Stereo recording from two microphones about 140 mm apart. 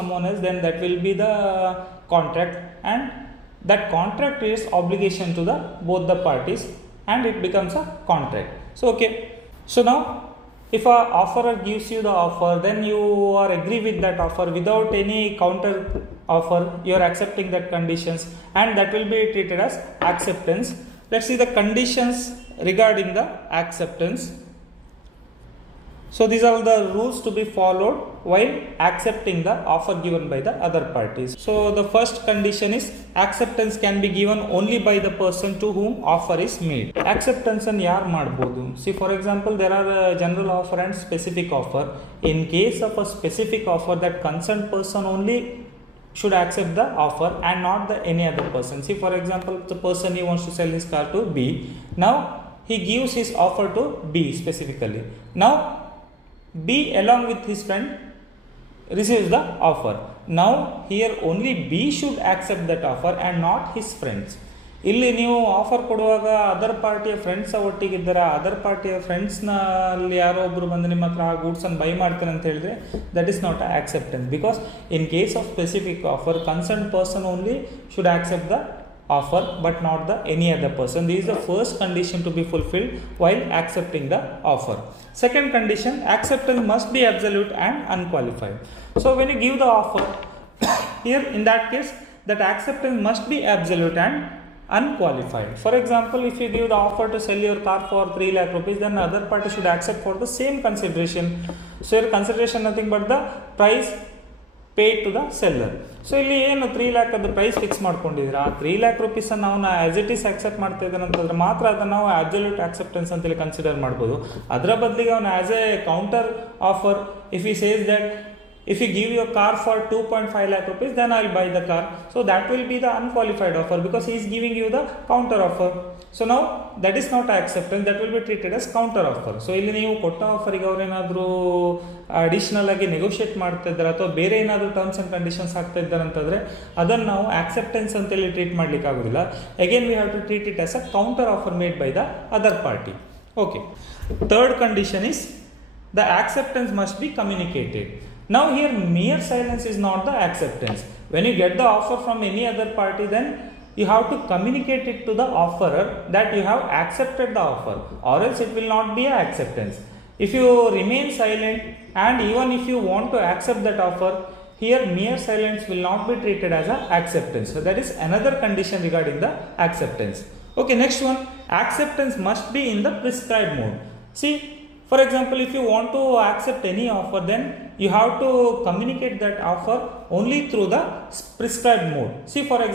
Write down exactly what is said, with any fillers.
someone else, then that will be the contract, and that contract is obligation to the both the parties and it becomes a contract. So okay, so now if a offerer gives you the offer, then you are agree with that offer without any counter offer, you are accepting that conditions, and that will be treated as acceptance. Let's see the conditions regarding the acceptance. So these are the rules to be followed while accepting the offer given by the other parties. So the first condition is acceptance can be given only by the person to whom offer is made. Acceptance and yaar madbodu. See, for example, there are a general offer and specific offer. In case of a specific offer, that concerned person only should accept the offer and not the any other person. See, for example, the person he wants to sell his car to B. Now he gives his offer to B specifically. Now B along with his friend receives the offer. Now here only B should accept that offer and not his friends. ಇಲ್ಲಿ ನೀವು offer ಕೊಡುವಾಗ other ಪಾರ್ಟಿಯ friends ಒಟ್ಟಿಗಿದ್ದಾರೆ, other ಪಾರ್ಟಿಯ ಫ್ರೆಂಡ್ಸ್ನಲ್ಲಿ ಯಾರೋ ಒಬ್ಬರು ಬಂದು ನಿಮ್ಮ ಹತ್ರ ಆ ಗೂಡ್ಸನ್ನು ಬೈ ಮಾಡ್ತಾರೆ ಅಂತ ಹೇಳಿದ್ರೆ that is not a acceptance, because in case of specific offer concern person only should accept the offer but not the any other person. This is the first condition to be fulfilled while accepting the offer. Second condition, acceptance must be absolute and unqualified. So when you give the offer, here in that case that acceptance must be absolute and unqualified. For example, if you give the offer to sell your car for three lakh rupees, then other party should accept for the same consideration. So your consideration nothing but the price paid to the seller. So ಇಲ್ಲಿ ಏನು three lac ಅದು price fix ಮಾಡ್ಕೊಂಡಿದ್ರೆ ಆ three lac ರುಪೀಸನ್ನು ನಾವು as it is accept ಮಾಡ್ತಾ ಇದ್ದಾನೆ ಅಂತಂದ್ರೆ ಮಾತ್ರ ಅದನ್ನು ನಾವು ಅಬ್ಸಲ್ಯೂಟ್ ಆಕ್ಸೆಪ್ಟೆನ್ಸ್ ಅಂತೇಳಿ ಕನ್ಸಿಡರ್ ಮಾಡ್ಬೋದು. ಅದರ ಬದಲಿಗೆ ಅವನು as A counter offer if ಈ says that if you give your car for two point five lakh rupees, then I will buy the car. So that will be the unqualified offer because he is giving you the counter offer. So now that is not acceptance, that will be treated as counter offer. So ಇಲ್ಲಿ ನೀವು ಕೊಟ್ಟ ಆಫರಿಗೆ ಅವ್ರು ಏನಾದರೂ additional ಆಗಿ negotiate ಮಾಡ್ತಾ ಇದ್ದಾರೆ ಅಥವಾ ಬೇರೆ ಏನಾದರೂ ಟರ್ಮ್ಸ್ ಆ್ಯಂಡ್ ಕಂಡೀಷನ್ಸ್ ಆಗ್ತಾ ಇದ್ದಾರೆ ಅಂತಂದರೆ ಅದನ್ನು ನಾವು ಆಕ್ಸೆಪ್ಟೆನ್ಸ್ ಅಂತೇಳಿ ಟ್ರೀಟ್ ಮಾಡಲಿಕ್ಕೆ ಆಗೋದಿಲ್ಲ. Again we have to treat it as a counter offer made by the other party. Okay, third condition is the acceptance must be communicated. Now here mere silence is not the acceptance. When you get the offer from any other party, then you have to communicate it to the offerer that you have accepted the offer, or else it will not be an acceptance. If you remain silent and even if you want to accept that offer, here mere silence will not be treated as an acceptance. So that is another condition regarding the acceptance. Okay, next one, acceptance must be in the prescribed mode. See, for example, if you want to accept any offer, then you have to communicate that offer only through the prescribed mode. See, for example,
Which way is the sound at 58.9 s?
15° right (ahead or behind).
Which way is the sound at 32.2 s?
35° right (ahead or behind).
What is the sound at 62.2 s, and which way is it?
Speech, 40° right (ahead or behind).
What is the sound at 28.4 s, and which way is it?
A man's voice, 15° right (ahead or behind).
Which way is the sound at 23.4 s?
20° right (ahead or behind).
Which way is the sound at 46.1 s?
10° right (ahead or behind).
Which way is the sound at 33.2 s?
25° right (ahead or behind).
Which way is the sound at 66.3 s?
40° right (ahead or behind).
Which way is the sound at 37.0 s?
10° right (ahead or behind).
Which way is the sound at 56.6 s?
20° right (ahead or behind).